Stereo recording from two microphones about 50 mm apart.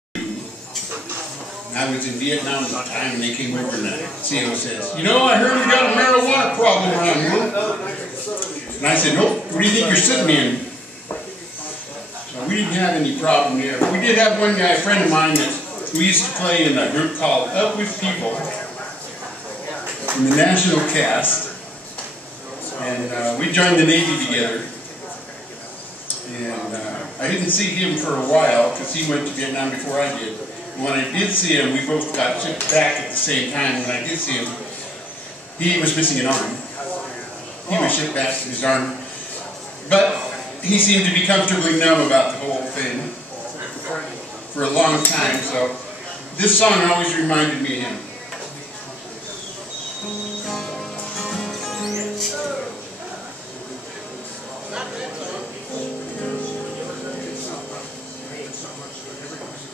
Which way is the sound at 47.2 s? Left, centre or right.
Centre.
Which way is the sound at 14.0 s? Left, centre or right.
Left.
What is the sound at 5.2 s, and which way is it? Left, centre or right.
A man's voice, left.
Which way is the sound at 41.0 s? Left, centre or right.
Left.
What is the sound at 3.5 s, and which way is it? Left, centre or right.
Speech, left.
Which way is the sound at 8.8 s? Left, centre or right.
Left.